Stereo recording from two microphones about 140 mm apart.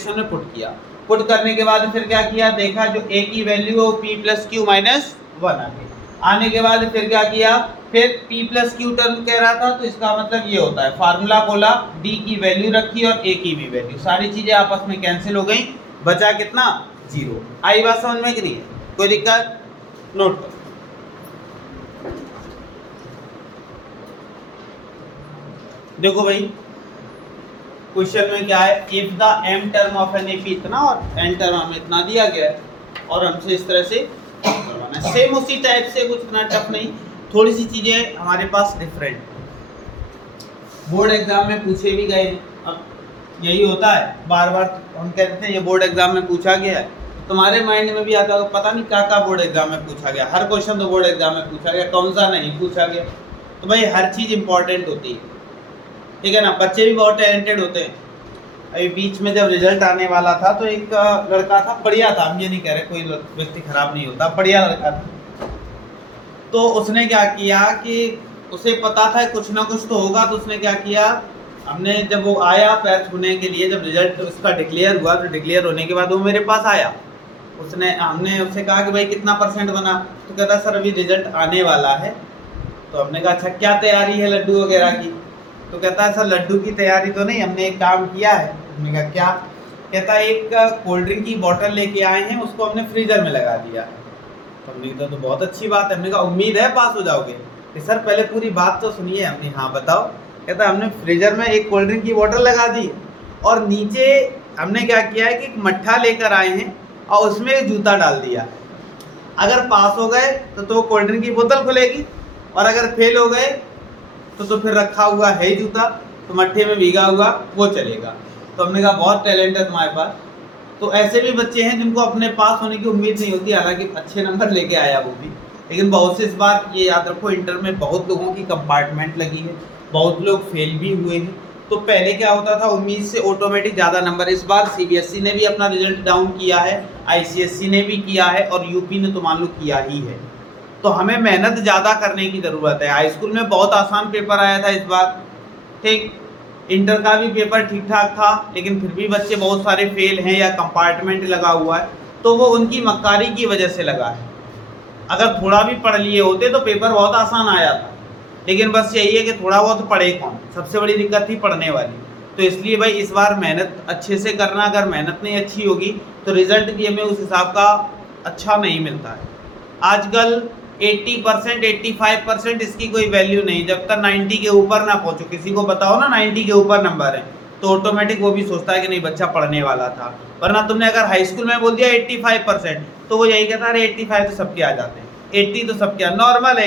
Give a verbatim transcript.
में पुट किया, पुट करने के बाद फिर क्या किया, देखा जो ए की वैल्यू है P plus Q minus one आ गई। आने के बाद फिर क्या किया, फिर p प्लस क्यू टर्म कह रहा था तो इसका मतलब ये होता है, फार्मूला खोला, d की वैल्यू रखी और a की भी वैल्यू, सारी चीजें आपस में कैंसिल हो गई, बचा कितना, जीरो। आई बात समझ में कि नहीं है, कोई दिक्कत, नोट करो। देखो भाई क्वेश्चन में क्या है, if the m term of an AP इतना और n टर्म हमें इतना दिया गया है और हमसे इस तरह से करवाना है। सेम उसी टाइप से, कुछ इतना टफ नहीं, थोड़ी सी चीजें हमारे पास डिफरेंट, बोर्ड एग्जाम में पूछे भी गए। अब यही होता है, बार बार हम कहते हैं ये बोर्ड एग्जाम में पूछा गया है, तुम्हारे माइंड में भी आता होगा पता नहीं क्या क्या बोर्ड एग्जाम में पूछा गया, हर क्वेश्चन तो बोर्ड एग्जाम में पूछा गया, कौन सा नहीं पूछा गया। तो भाई हर चीज़ इंपॉर्टेंट होती है, ठीक है ना। बच्चे भी बहुत टैलेंटेड होते हैं। अभी बीच में जब रिजल्ट आने वाला था तो एक लड़का था, बढ़िया था, हम ये नहीं कह रहे कोई व्यक्ति खराब नहीं होता, बढ़िया लड़का था। तो उसने क्या किया कि उसे पता था कुछ ना कुछ तो होगा, तो उसने क्या किया, हमने जब वो आया पैर छूने के लिए, जब रिजल्ट उसका डिक्लेयर हुआ तो डिक्लेयर होने के बाद वो मेरे पास आया, उसने हमने उससे कहा कि भाई कितना परसेंट बना, तो कहता सर अभी रिजल्ट आने वाला है। तो हमने कहा अच्छा क्या तैयारी है लड्डू वगैरह की, तो कहता है सर लड्डू की तैयारी तो नहीं, हमने एक काम किया है। हमने कहा क्या, कहता है एक कोल्ड ड्रिंक की बोतल लेके आए हैं, उसको हमने फ्रीजर में लगा दिया। तो हमने कहा तो बहुत अच्छी बात है, हमने कहा उम्मीद है पास हो जाओगे, कि सर पहले पूरी बात तो सुनिए। हमने हाँ बताओ, कहता हमने फ्रीजर में एक कोल्ड ड्रिंक की बोतल लगा दी और नीचे हमने क्या किया है कि एक मट्ठा लेकर आए हैं और उसमें एक जूता डाल दिया। अगर पास हो गए तो तो कोल्ड ड्रिंक की बोतल खुलेगी और अगर फेल हो गए तो तो फिर रखा हुआ है जूता, तो मट्ठे में भीगा हुआ वो चलेगा। तो हमने कहा बहुत टैलेंट है तुम्हारे पास। तो ऐसे भी बच्चे हैं जिनको अपने पास होने की उम्मीद नहीं होती, हालांकि अच्छे नंबर लेके आया वो भी, लेकिन बहुत से, इस बार ये याद रखो इंटर में बहुत लोगों की कंपार्टमेंट लगी है, बहुत लोग फेल भी हुए हैं। तो पहले क्या होता था, उम्मीद से ऑटोमेटिक ज़्यादा नंबर, इस बार सीबीएसई ने भी अपना रिजल्ट डाउन किया है, आईसीएसई ने भी किया है और यूपी ने तो मान लो किया ही है। तो हमें मेहनत ज़्यादा करने की ज़रूरत है। हाई स्कूल में बहुत आसान पेपर आया था इस बार, ठीक, इंटर का भी पेपर ठीक ठाक था, लेकिन फिर भी बच्चे बहुत सारे फेल हैं या कंपार्टमेंट लगा हुआ है, तो वो उनकी मक्कारी की वजह से लगा है। अगर थोड़ा भी पढ़ लिए होते तो पेपर बहुत आसान आया था, लेकिन बस यही है कि थोड़ा बहुत पढ़े कौन, सबसे बड़ी दिक्कत थी पढ़ने वाली। तो इसलिए भाई इस बार मेहनत अच्छे से करना, अगर मेहनत नहीं अच्छी होगी तो रिज़ल्ट भी हमें उस हिसाब का अच्छा नहीं मिलता है। आजकल अस्सी परसेंट पचासी परसेंट इसकी कोई वैल्यू नहीं, जब तक नब्बे के ऊपर ना पहुंचो। किसी को बताओ ना नब्बे के ऊपर नंबर है तो ऑटोमेटिक वो भी सोचता है कि नहीं बच्चा पढ़ने वाला था। वरना तुमने अगर हाई स्कूल में बोल दिया पचासी परसेंट तो वो यही कहता है अरे पचासी तो सबके आ जाते हैं, अस्सी तो सबके नॉर्मल है।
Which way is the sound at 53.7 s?
40° right (ahead or behind).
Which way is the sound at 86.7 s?
15° right (ahead or behind).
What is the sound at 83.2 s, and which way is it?
A man's voice, 35° right (ahead or behind).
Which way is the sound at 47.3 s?
30° right (ahead or behind).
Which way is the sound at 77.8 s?
30° right (ahead or behind).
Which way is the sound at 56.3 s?
45° right (ahead or behind).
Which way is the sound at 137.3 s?
15° right (ahead or behind).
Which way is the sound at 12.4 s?
Centre (ahead or behind).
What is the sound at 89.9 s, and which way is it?
A man's voice, 55° left (ahead or behind).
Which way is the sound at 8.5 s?
20° left (ahead or behind).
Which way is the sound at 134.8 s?
20° right (ahead or behind).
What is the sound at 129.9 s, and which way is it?
A man's voice, 45° left (ahead or behind).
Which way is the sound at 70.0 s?
35° right (ahead or behind).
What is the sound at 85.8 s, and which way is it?
A man's voice, 30° right (ahead or behind).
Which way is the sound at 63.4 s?
40° left (ahead or behind).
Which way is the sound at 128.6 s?
20° left (ahead or behind).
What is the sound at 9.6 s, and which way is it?
A man's voice, 10° left (ahead or behind).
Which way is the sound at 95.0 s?
40° left (ahead or behind).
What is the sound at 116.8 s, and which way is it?
A man's voice, 30° right (ahead or behind).